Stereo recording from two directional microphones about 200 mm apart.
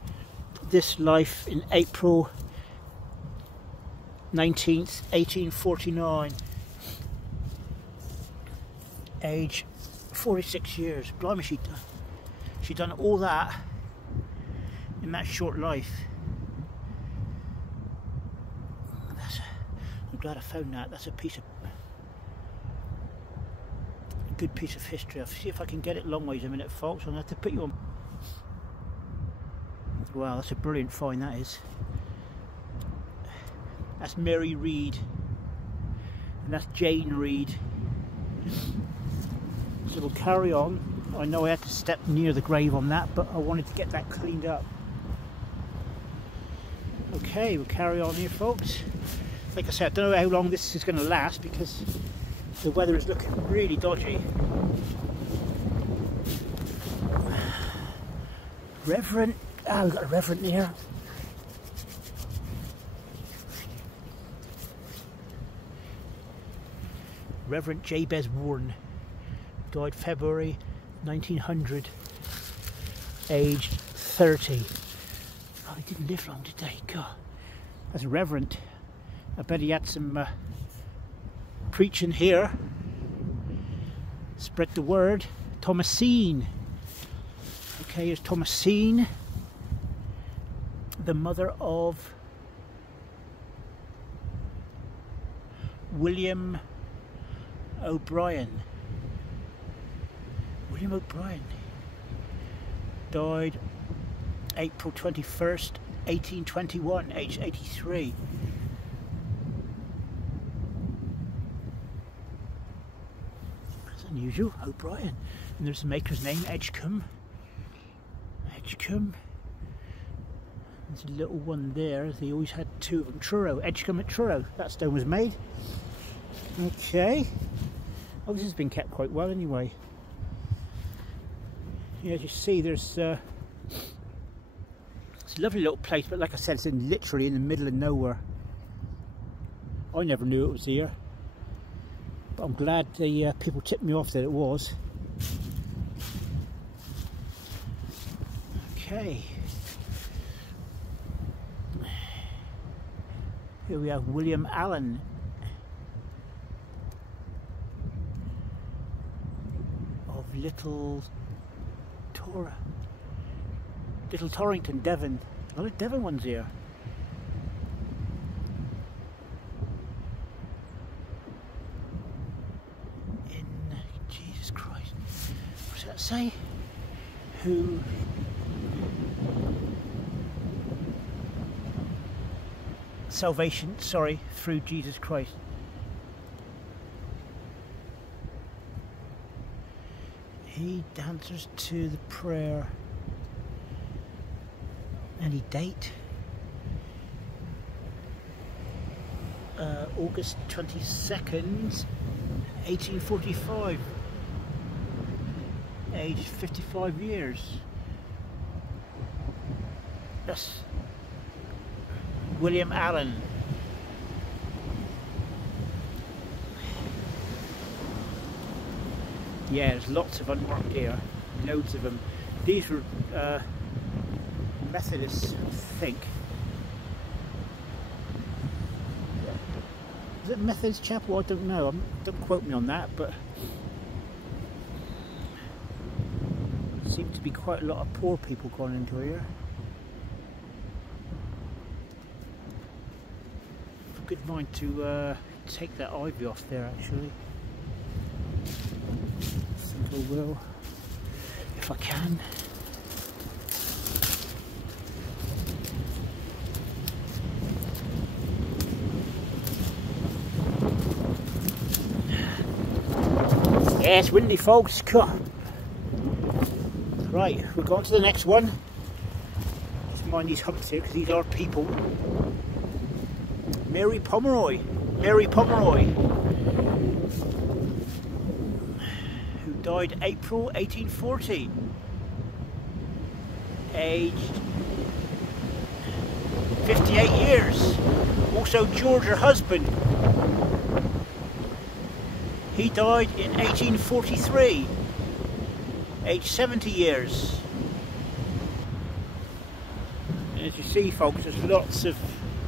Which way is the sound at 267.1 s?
Centre (ahead or behind).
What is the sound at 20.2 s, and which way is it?
Speech, centre (ahead or behind).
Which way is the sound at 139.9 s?
20° right (ahead or behind).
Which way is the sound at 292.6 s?
5° right (ahead or behind).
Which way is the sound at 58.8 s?
10° right (ahead or behind).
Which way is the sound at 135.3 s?
5° right (ahead or behind).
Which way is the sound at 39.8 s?
10° right (ahead or behind).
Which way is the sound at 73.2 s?
5° right (ahead or behind).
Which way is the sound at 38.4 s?
Centre (ahead or behind).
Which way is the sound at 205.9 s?
5° right (ahead or behind).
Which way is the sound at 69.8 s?
5° right (ahead or behind).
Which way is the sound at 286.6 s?
Centre (ahead or behind).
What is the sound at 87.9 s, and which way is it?
Speech, centre (ahead or behind).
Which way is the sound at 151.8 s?
5° right (ahead or behind).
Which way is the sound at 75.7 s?
10° right (ahead or behind).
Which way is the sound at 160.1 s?
10° right (ahead or behind).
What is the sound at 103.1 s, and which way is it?
Speech, centre (ahead or behind).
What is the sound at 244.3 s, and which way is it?
Speech, 5° right (ahead or behind).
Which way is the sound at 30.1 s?
5° right (ahead or behind).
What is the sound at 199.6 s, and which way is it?
Speech, centre (ahead or behind).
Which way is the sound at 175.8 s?
5° right (ahead or behind).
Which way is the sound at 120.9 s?
5° right (ahead or behind).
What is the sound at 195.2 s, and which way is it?
Speech, 5° left (ahead or behind).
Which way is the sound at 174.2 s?
5° right (ahead or behind).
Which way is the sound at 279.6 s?
Centre (ahead or behind).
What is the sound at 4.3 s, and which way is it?
Speech, centre (ahead or behind).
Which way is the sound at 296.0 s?
5° right (ahead or behind).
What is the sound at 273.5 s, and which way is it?
Speech, 15° right (ahead or behind).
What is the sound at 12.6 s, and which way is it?
Speech, centre (ahead or behind).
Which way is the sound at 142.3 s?
20° right (ahead or behind).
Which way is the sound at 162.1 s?
10° right (ahead or behind).